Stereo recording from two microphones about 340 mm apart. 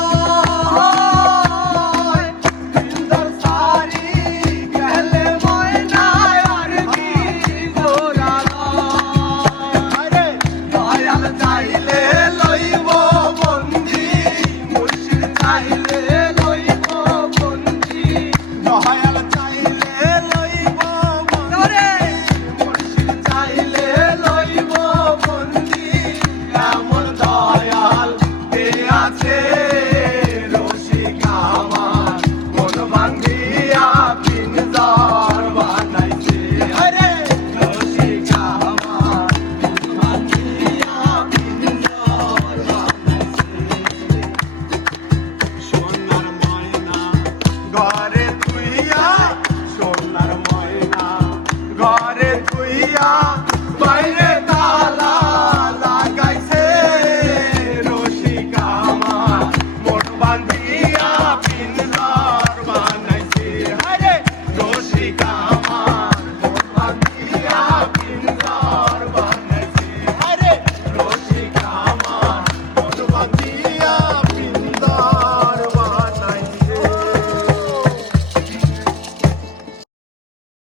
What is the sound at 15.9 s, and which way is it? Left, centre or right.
Music, centre.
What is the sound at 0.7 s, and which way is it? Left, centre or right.
Music, centre.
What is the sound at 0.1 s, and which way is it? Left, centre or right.
Music, right.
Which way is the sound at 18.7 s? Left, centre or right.
Centre.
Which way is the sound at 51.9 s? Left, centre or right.
Centre.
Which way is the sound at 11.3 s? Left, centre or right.
Centre.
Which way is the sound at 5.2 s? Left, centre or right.
Centre.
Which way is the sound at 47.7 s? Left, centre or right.
Centre.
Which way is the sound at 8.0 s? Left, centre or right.
Centre.